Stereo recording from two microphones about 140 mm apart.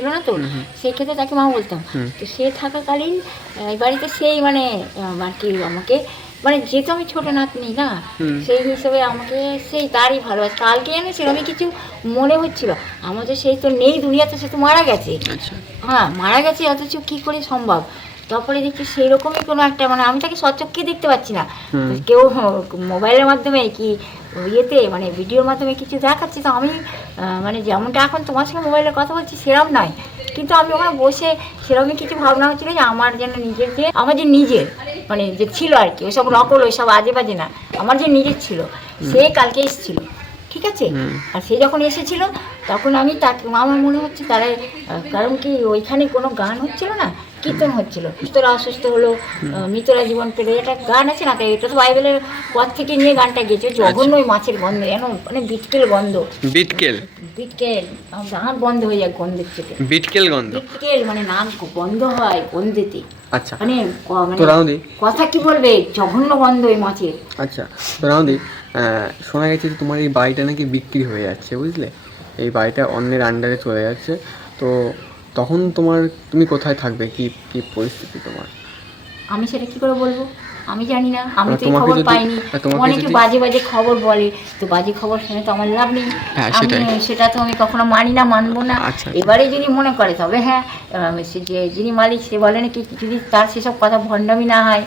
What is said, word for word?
না তো সেই ক্ষেত্রে তাকে মা বলতাম। তো সে থাকাকালীন বাড়িতে সেই মানে আর কি আমাকে মানে যেহেতু আমি ছোট নাতনি না সেই হিসেবে আমাকে সেই তারই ভালোবাসে। কালকে জানি সেরকমই কিছু মনে হচ্ছিল আমাদের সেই তো নেই দুনিয়াতে, সে তো মারা গেছে। হ্যাঁ মারা গেছে, অথচ কী করে সম্ভব? তারপরে দেখছি সেই রকমই কোনো একটা মানে আমি তাকে সচক্ষে দেখতে পাচ্ছি না, কেউ মোবাইলের মাধ্যমে কি ইয়েতে মানে ভিডিওর মাধ্যমে কিছু দেখাচ্ছি। তো আমি মানে যেমনটা এখন তোমার সঙ্গে মোবাইলে কথা বলছি সেরকম নয়, কিন্তু আমি ওখানে বসে সেরকমই কিছু ভাবনা হচ্ছিল যে আমার যেন নিজের যে আমার যে নিজের মানে যে ছিল আর কি, ওইসব নকল ওইসব আজে বাজে না, আমার যে নিজের ছিল সে কালকে এসেছিল, ঠিক আছে। আর সে যখন এসেছিল তখন আমি তাকে আমার মনে হচ্ছে তারা কারণ কি ওইখানে কোনো গান হচ্ছিল না, কীর্তন হচ্ছিল, সুস্থরা অসুস্থ হলো মৃতরা জীবন পেলে, এটা গান আছে না, তাই এটা তো বাইবেলের পর থেকে নিয়ে গানটা গেছে। জঘন্য ওই মাছের গন্ধ যেন মানে বিটকেল গন্ধ, বিটকেল বিটকেল নাক বন্ধ হয়ে যায় গন্ধের থেকে, বিটকেল গন্ধ, বিটকেল মানে নাক বন্ধ হয় গন্ধেতে। আচ্ছা মানে কথা কি বলবে, জঘন্য গন্ধ ওই মাছের। আচ্ছা তো রাউদি শোনা গেছে যে তোমার এই বাড়িটা নাকি বিক্রি হয়ে যাচ্ছে, বুঝলে, এই বাড়িটা অন্যের আন্ডারে চলে যাচ্ছে, তো তখন তোমার তুমি কোথায় থাকবে, কি কি পরিস্থিতি তোমার? আমি সেটা কি করে বলবো, আমি জানি না, আমি তো খবর পাইনি। অনেকে বাজে বাজে খবর বলে, তো বাজে খবর শুনে তো আমার লাভ নেই, সেটা তো আমি কখনো মানি না, মানবো না। এবারে যদি মনে করে তবে হ্যাঁ, যে যিনি মালিক সে বলে নাকি যদি তার সেসব কথা ভণ্ডামি না হয়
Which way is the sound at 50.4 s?
40° left (ahead or behind).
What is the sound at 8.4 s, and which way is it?
Speech, 30° left (ahead or behind).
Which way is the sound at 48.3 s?
40° left (ahead or behind).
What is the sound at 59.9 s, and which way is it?
Speech, 5° right (ahead or behind).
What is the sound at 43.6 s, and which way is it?
A woman's voice, centre (ahead or behind).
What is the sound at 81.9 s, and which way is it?
A woman's voice, 10° left (ahead or behind).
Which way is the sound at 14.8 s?
45° left (ahead or behind).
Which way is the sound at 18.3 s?
5° left (ahead or behind).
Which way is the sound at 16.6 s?
30° left (ahead or behind).